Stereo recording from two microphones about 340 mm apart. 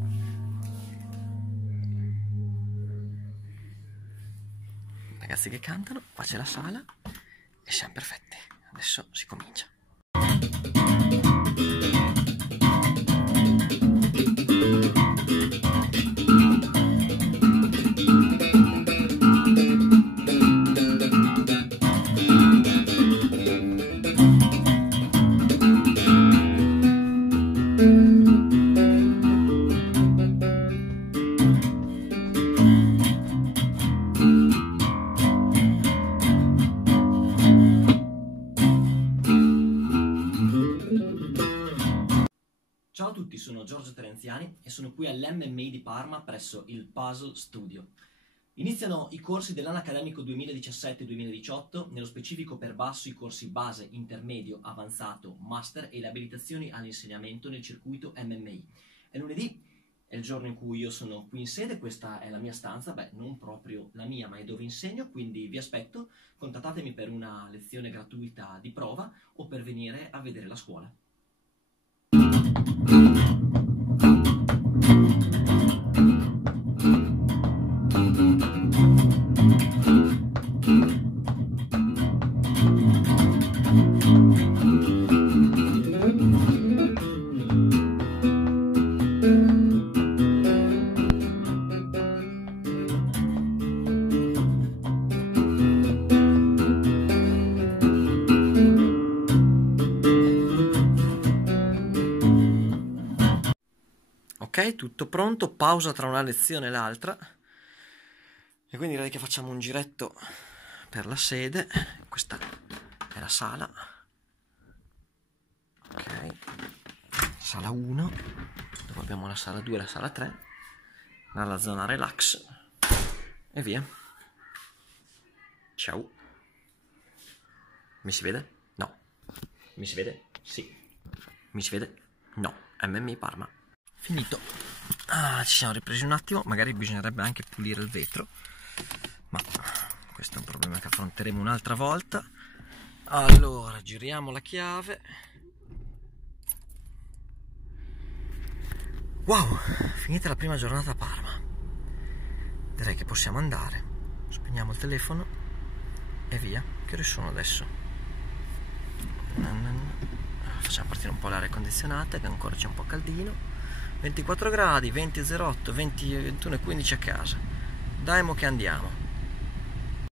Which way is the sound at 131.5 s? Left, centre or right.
Centre.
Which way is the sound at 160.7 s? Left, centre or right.
Centre.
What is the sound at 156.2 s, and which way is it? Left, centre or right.
Speech, centre.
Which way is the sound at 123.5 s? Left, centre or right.
Centre.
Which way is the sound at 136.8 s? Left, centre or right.
Centre.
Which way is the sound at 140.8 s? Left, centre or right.
Centre.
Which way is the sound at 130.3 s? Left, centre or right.
Left.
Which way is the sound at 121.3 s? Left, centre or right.
Centre.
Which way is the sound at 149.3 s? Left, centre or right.
Centre.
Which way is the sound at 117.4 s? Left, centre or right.
Centre.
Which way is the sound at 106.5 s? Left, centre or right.
Centre.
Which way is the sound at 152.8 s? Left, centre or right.
Centre.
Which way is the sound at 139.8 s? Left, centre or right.
Centre.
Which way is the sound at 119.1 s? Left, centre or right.
Centre.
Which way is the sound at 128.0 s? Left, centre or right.
Centre.